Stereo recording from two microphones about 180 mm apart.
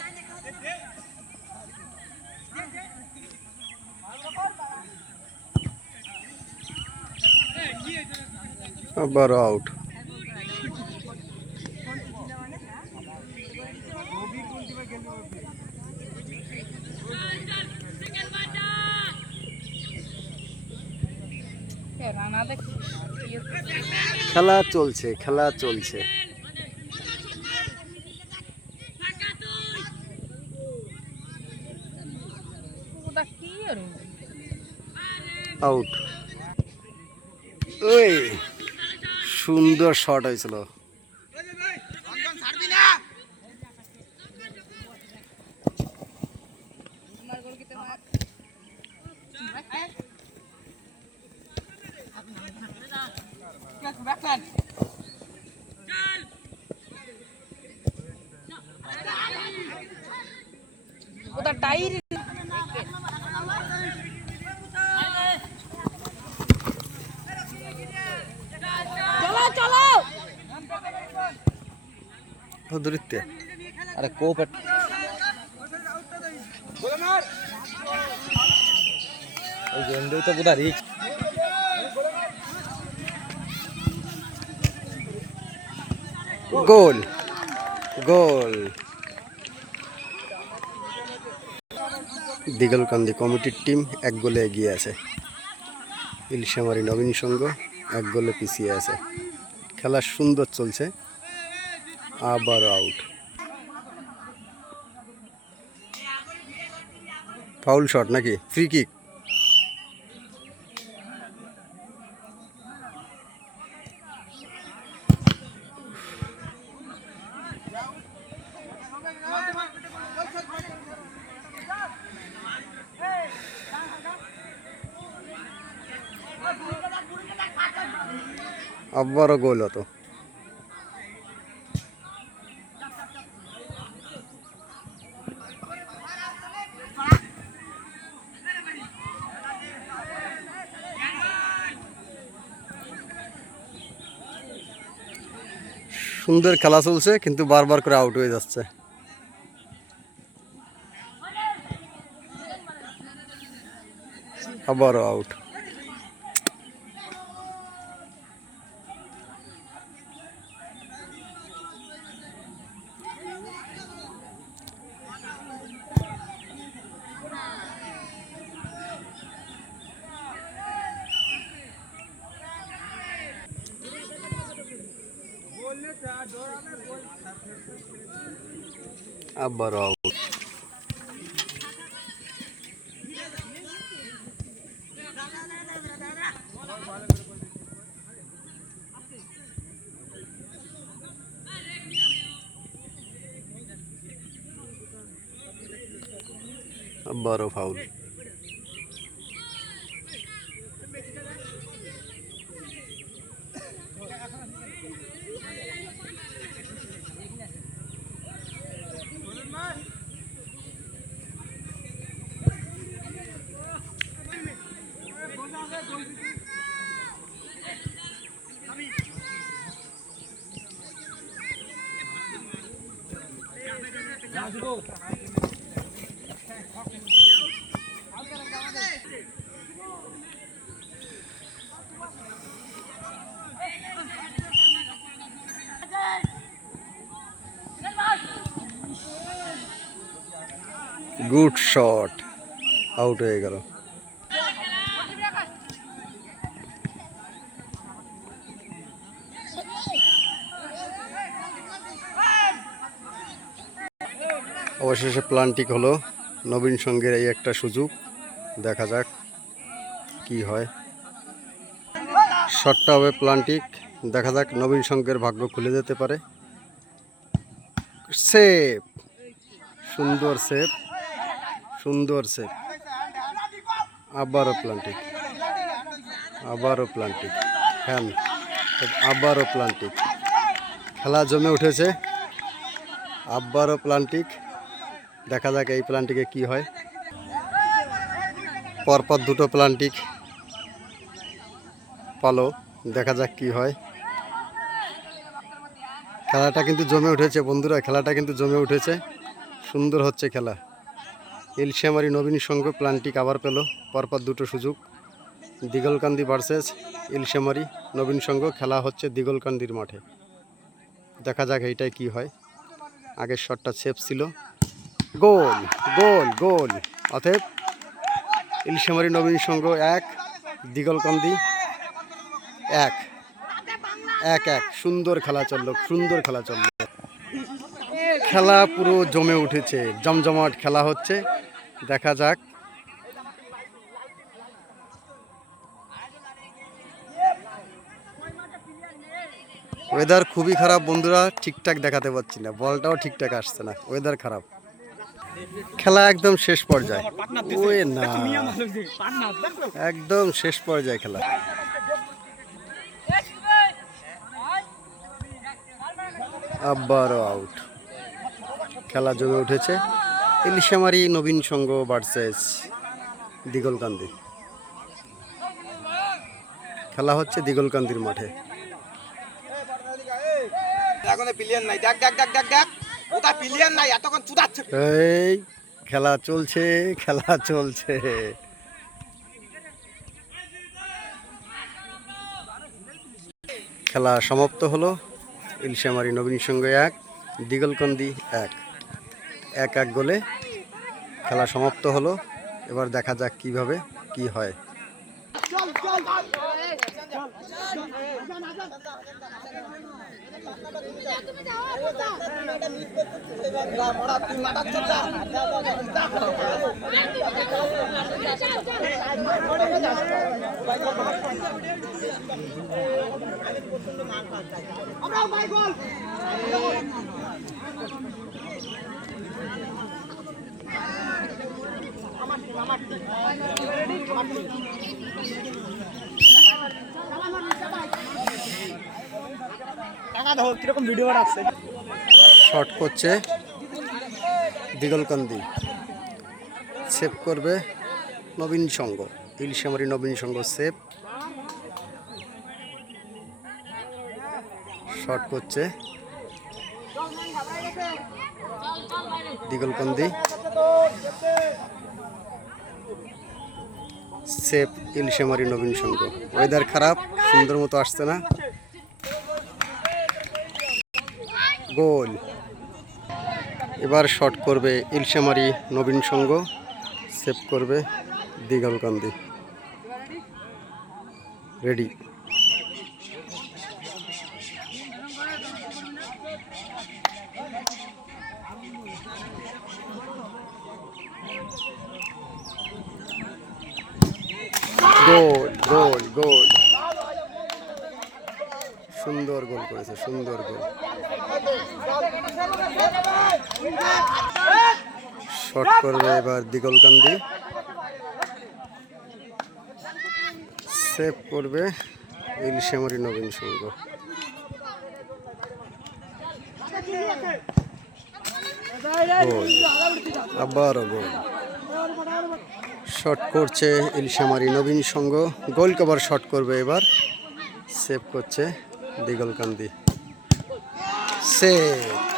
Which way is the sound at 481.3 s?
10° right (ahead or behind).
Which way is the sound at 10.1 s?
90° left.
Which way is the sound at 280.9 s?
5° left (ahead or behind).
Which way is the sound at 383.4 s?
80° left.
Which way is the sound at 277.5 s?
10° left (ahead or behind).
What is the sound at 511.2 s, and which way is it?
Chatter, 30° right (ahead or behind).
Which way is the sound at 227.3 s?
70° left (ahead or behind).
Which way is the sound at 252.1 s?
40° right (ahead or behind).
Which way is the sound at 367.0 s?
15° left (ahead or behind).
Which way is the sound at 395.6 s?
35° right (ahead or behind).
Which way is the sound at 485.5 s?
45° right (ahead or behind).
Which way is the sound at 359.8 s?
70° left (ahead or behind).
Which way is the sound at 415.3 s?
35° right (ahead or behind).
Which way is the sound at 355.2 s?
80° left.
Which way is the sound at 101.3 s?
70° left (ahead or behind).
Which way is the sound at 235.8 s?
80° left.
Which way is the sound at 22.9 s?
65° right (ahead or behind).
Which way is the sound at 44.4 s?
75° left (ahead or behind).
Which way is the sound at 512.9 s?
Centre (ahead or behind).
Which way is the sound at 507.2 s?
45° right (ahead or behind).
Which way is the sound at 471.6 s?
10° left (ahead or behind).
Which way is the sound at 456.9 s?
45° right (ahead or behind).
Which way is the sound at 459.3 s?
25° right (ahead or behind).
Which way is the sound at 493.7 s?
Centre (ahead or behind).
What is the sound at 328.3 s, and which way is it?
A man's voice, 10° left (ahead or behind).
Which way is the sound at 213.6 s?
75° left (ahead or behind).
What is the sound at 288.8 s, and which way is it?
Speech, centre (ahead or behind).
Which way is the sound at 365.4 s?
80° left.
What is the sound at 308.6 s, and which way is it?
Speech, centre (ahead or behind).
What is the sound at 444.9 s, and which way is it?
Speech, 5° left (ahead or behind).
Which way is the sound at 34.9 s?
60° left (ahead or behind).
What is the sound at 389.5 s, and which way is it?
Speech, 10° left (ahead or behind).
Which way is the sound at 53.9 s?
25° left (ahead or behind).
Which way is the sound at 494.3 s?
15° right (ahead or behind).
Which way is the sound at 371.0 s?
65° left (ahead or behind).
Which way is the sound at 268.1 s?
10° left (ahead or behind).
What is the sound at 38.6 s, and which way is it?
Music, 90° left.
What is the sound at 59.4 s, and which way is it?
Chatter, 65° left (ahead or behind).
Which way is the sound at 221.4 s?
90° left.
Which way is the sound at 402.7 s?
35° right (ahead or behind).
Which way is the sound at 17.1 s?
75° left (ahead or behind).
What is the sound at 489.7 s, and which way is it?
Speech, centre (ahead or behind).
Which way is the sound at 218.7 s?
85° left.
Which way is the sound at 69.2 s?
25° right (ahead or behind).